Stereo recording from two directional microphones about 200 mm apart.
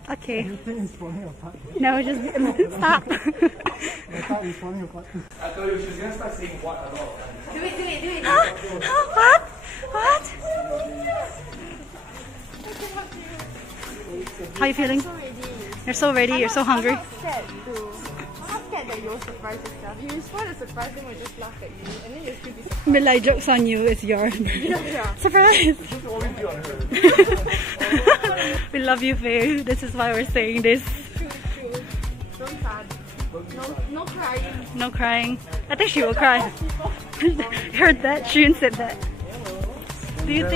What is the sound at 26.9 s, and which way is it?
Speech, 20° right (ahead or behind).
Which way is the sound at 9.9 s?
10° right (ahead or behind).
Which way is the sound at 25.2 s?
50° right (ahead or behind).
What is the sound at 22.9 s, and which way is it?
Speech, 45° right (ahead or behind).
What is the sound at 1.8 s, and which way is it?
Speech, 20° right (ahead or behind).